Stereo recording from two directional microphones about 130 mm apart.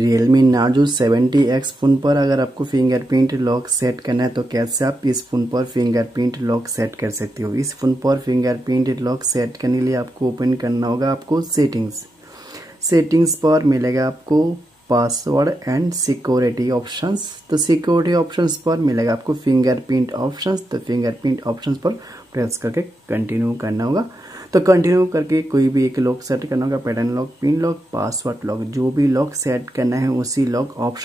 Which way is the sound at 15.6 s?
25° right (ahead or behind).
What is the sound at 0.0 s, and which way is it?
Speech, 30° right (ahead or behind).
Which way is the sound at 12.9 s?
25° right (ahead or behind).